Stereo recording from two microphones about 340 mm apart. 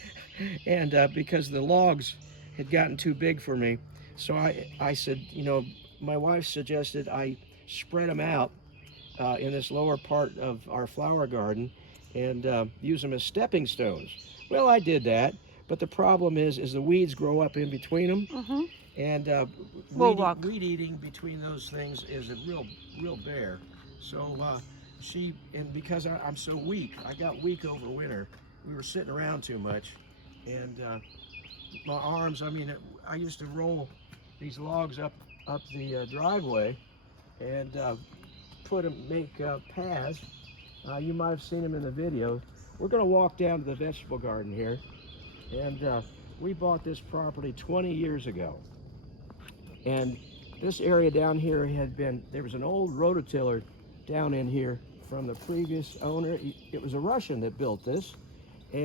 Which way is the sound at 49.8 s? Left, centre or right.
Left.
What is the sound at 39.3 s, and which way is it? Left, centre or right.
Speech, left.